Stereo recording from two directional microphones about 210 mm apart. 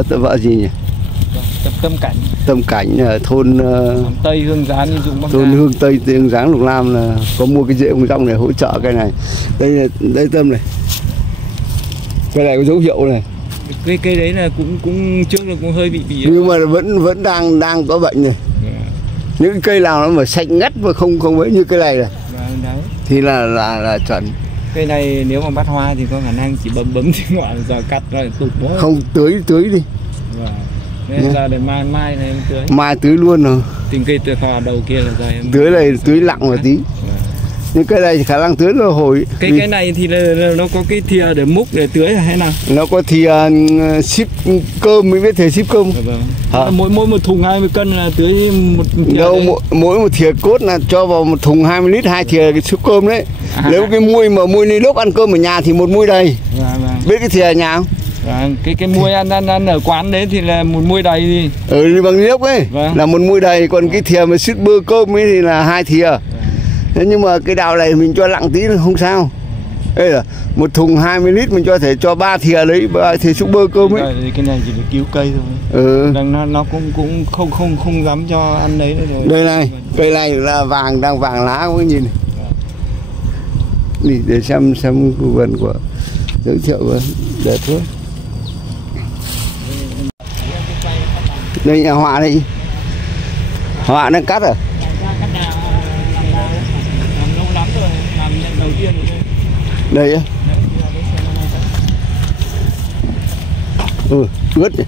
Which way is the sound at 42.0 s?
45° right (ahead or behind).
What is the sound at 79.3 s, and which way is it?
Speech, 25° right (ahead or behind).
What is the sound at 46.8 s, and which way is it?
Speech, 30° right (ahead or behind).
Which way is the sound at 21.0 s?
10° right (ahead or behind).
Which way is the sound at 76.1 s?
25° right (ahead or behind).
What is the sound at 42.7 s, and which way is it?
Speech, centre (ahead or behind).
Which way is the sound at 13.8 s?
50° right (ahead or behind).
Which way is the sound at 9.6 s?
30° right (ahead or behind).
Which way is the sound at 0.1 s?
5° right (ahead or behind).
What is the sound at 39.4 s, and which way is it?
Speech, 55° right (ahead or behind).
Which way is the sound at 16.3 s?
25° right (ahead or behind).